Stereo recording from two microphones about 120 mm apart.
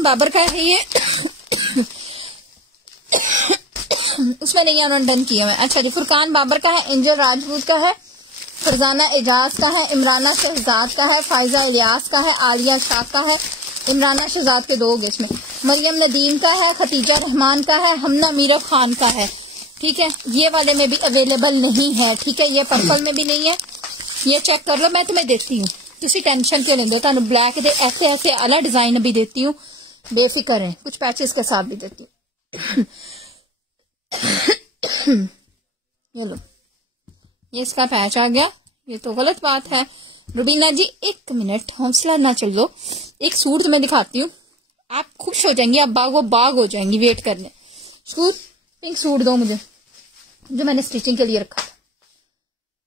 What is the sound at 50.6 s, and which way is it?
Speech, 25° right (ahead or behind).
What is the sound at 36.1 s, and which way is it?
Speech, 35° right (ahead or behind).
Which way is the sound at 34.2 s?
35° right (ahead or behind).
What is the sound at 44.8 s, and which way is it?
Speech, 55° right (ahead or behind).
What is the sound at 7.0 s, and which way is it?
Speech, 35° right (ahead or behind).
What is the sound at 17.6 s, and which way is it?
Speech, 40° right (ahead or behind).